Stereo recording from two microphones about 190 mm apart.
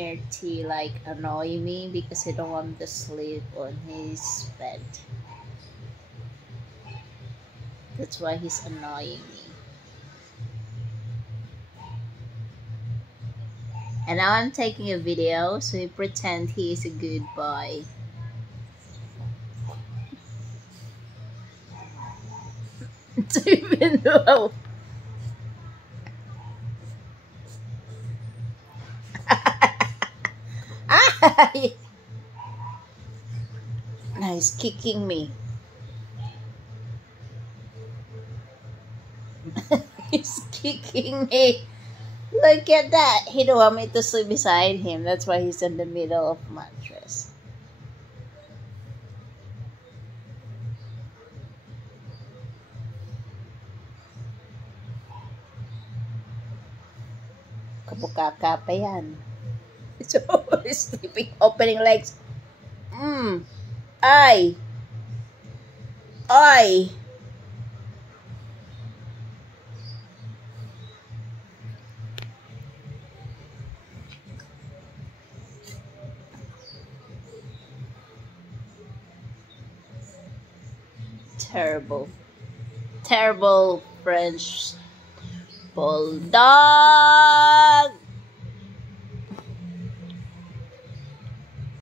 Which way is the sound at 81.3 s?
10° right (ahead or behind).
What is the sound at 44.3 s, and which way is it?
A child's voice, centre (ahead or behind).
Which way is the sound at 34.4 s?
30° right (ahead or behind).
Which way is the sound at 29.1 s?
5° right (ahead or behind).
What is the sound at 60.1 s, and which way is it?
A woman's voice, 10° right (ahead or behind).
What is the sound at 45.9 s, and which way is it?
Speech, 5° right (ahead or behind).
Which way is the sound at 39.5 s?
10° right (ahead or behind).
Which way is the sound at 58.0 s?
10° right (ahead or behind).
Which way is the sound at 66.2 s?
10° right (ahead or behind).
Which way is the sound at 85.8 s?
Centre (ahead or behind).